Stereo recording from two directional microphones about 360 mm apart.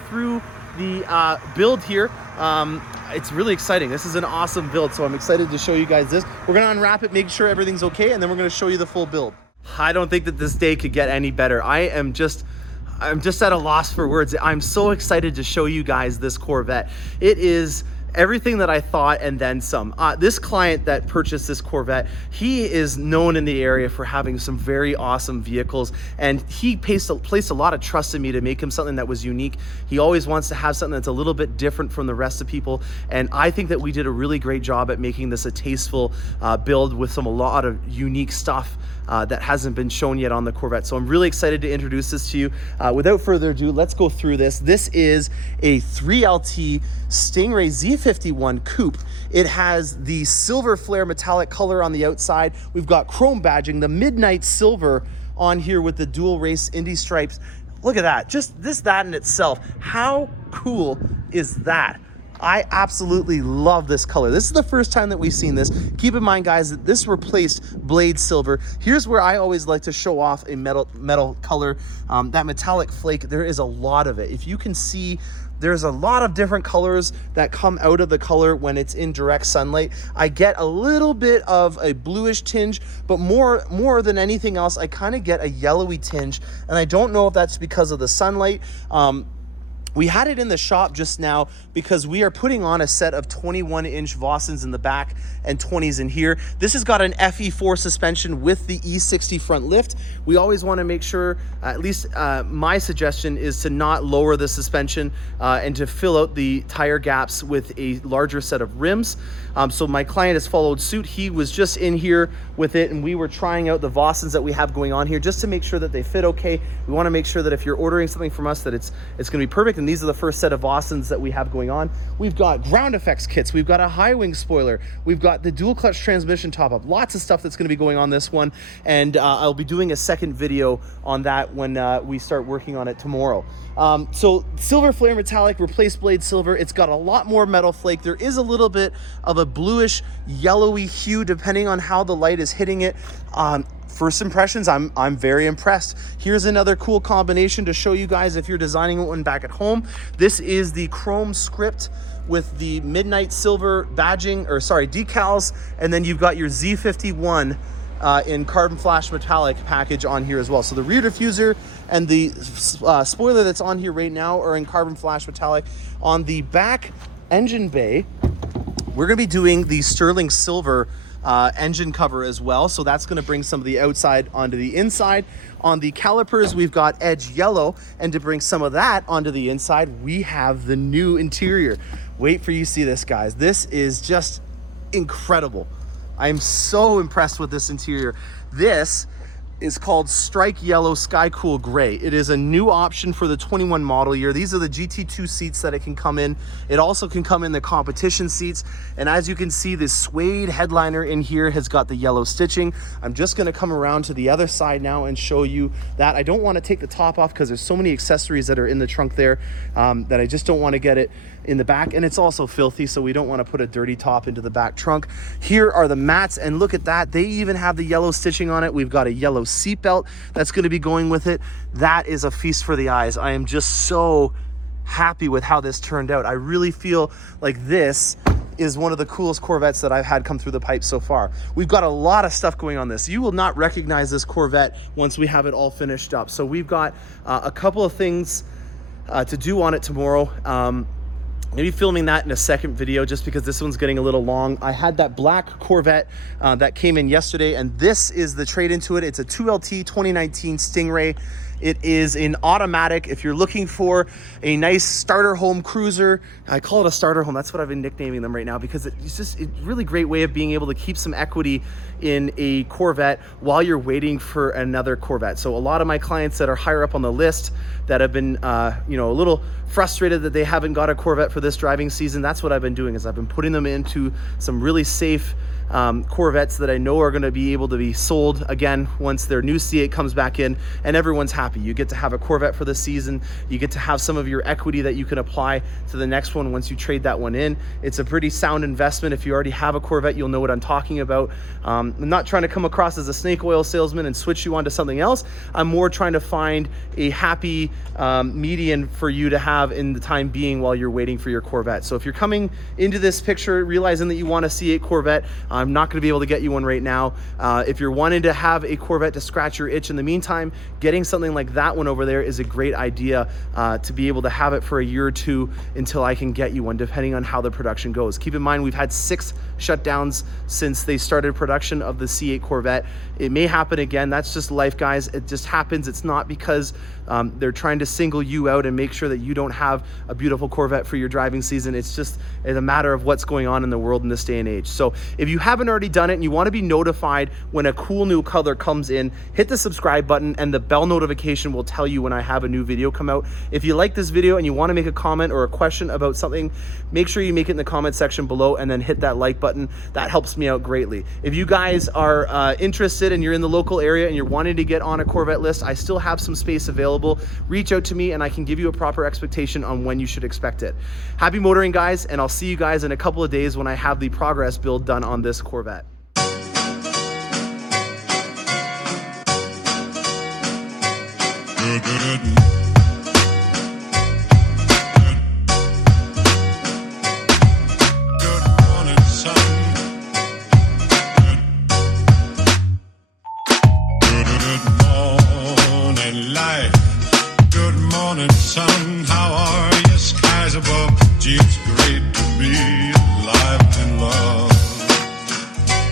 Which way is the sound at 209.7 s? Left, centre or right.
Right.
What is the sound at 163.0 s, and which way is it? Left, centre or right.
Speech, centre.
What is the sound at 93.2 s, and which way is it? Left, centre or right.
Speech, centre.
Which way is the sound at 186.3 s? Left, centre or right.
Centre.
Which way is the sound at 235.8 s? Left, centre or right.
Centre.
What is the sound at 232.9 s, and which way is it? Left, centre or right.
Speech, centre.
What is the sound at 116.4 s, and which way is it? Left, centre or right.
A man's voice, centre.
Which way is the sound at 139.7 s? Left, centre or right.
Centre.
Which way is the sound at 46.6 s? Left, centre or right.
Centre.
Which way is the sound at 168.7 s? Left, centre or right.
Centre.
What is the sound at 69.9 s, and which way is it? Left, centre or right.
Speech, centre.